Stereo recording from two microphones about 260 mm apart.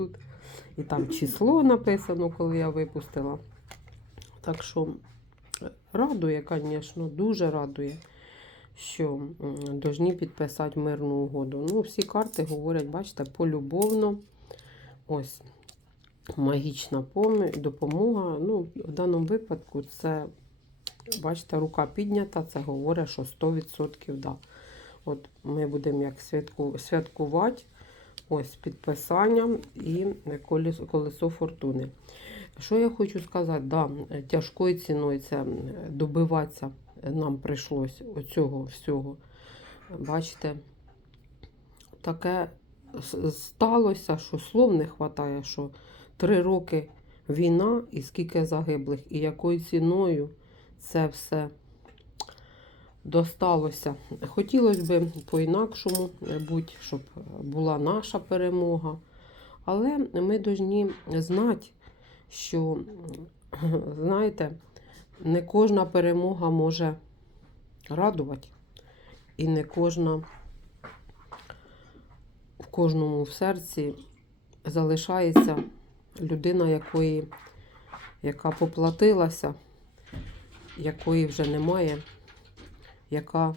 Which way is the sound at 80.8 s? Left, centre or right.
Left.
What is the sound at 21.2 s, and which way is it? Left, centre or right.
Speech, left.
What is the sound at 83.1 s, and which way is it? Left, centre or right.
Speech, left.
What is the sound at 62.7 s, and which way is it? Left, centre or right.
A woman's voice, left.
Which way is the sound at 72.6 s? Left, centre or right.
Centre.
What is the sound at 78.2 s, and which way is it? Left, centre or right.
Speech, left.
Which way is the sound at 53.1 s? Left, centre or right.
Left.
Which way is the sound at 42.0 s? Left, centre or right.
Left.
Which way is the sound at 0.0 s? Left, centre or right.
Centre.